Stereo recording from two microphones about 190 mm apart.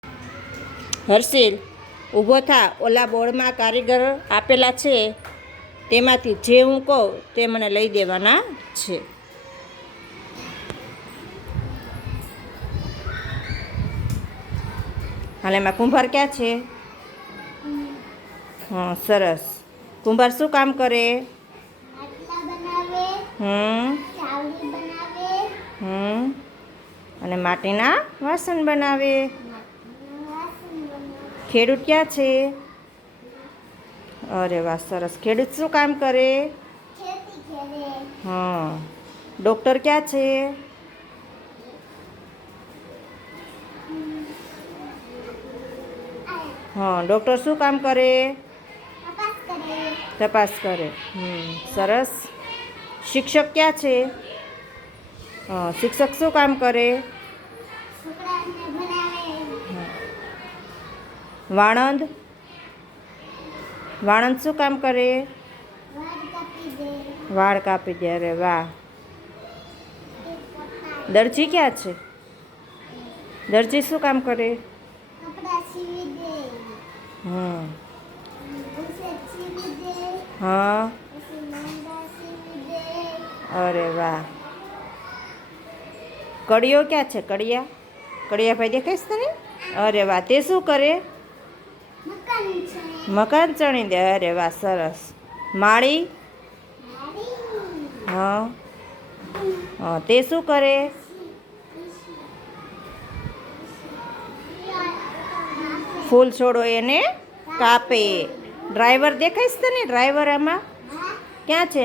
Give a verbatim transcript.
હર્ષિલ ઊભો થા. ઓલા બોર્ડમાં કારીગર આપેલા છે તેમાંથી જે હું કહું તે મને લઈ દેવાના છે. હાલ એમાં કુંભાર ક્યાં છે? હા સરસ. કુંભાર શું કામ કરે? હમ હમ અને માટીના વાસણ બનાવે. ખેડૂત ક્યાં છે? અરે વાહ સરસ. ખેડૂત શું કામ કરે? હા. ડૉક્ટર ક્યાં છે? હા ડૉક્ટર શું કામ કરે? તપાસ કરે. હમ સરસ. શિક્ષક ક્યાં છે? હા શિક્ષક શું કામ કરે? વાણંદ વાણંદ શું કામ કરે? વાળ કાપી દે. અરે વાહ. દરજી ક્યાં છે? દરજી શું કામ કરે? હમ હા અરે વાહ. કડિયો ક્યાં છે? કડિયા કડિયા ભાઈ દેખાઈશ તને? અરે વાહ. તે શું કરે? મકાન ચણી દે. અરે વાહ સરસ. માળી હા હા તે શું કરે? ફૂલ છોડો એને કાપે. ડ્રાઈવર દેખાઈશ તને? ડ્રાઈવર આમાં ક્યાં છે?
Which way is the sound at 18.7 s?
10° left (ahead or behind).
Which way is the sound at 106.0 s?
5° left (ahead or behind).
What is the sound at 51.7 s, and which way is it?
Speech, 10° left (ahead or behind).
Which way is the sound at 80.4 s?
10° left (ahead or behind).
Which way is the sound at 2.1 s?
45° left (ahead or behind).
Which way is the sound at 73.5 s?
10° left (ahead or behind).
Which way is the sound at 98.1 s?
10° left (ahead or behind).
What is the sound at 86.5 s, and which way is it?
A woman's voice, 10° left (ahead or behind).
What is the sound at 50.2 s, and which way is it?
Speech, 10° left (ahead or behind).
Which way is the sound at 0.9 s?
30° left (ahead or behind).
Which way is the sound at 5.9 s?
35° left (ahead or behind).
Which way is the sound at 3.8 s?
25° left (ahead or behind).